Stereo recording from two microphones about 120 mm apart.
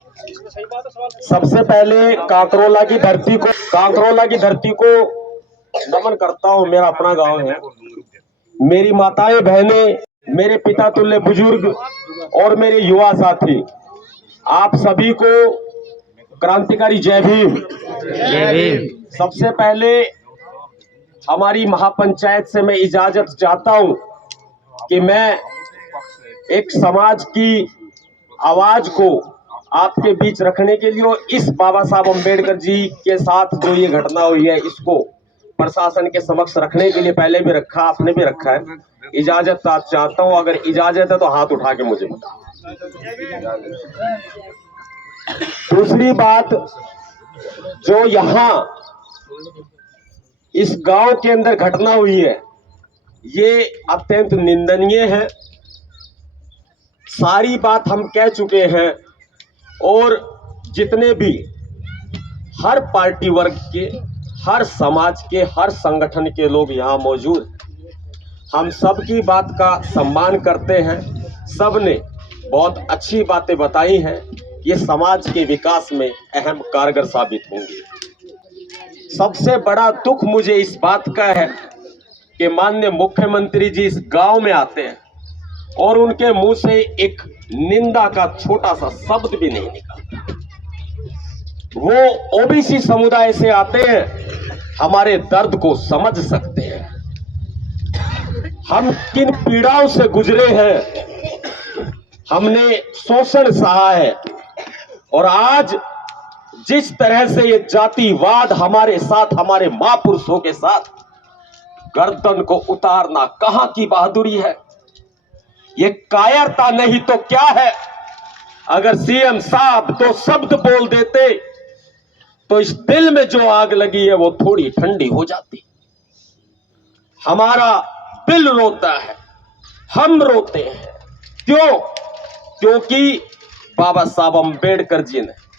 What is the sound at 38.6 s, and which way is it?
A man's voice, 10° right (ahead or behind).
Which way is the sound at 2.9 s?
35° left (ahead or behind).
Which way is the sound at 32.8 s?
45° left (ahead or behind).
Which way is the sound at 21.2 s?
40° left (ahead or behind).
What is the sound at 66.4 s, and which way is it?
Speech, 55° left (ahead or behind).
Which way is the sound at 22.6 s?
45° left (ahead or behind).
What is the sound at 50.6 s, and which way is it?
A man's voice, 35° left (ahead or behind).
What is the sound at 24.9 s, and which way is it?
A man's voice, 40° left (ahead or behind).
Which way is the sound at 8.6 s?
40° left (ahead or behind).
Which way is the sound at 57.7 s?
80° left.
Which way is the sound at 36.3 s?
35° left (ahead or behind).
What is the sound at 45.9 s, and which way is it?
Speech, 25° left (ahead or behind).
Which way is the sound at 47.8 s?
30° left (ahead or behind).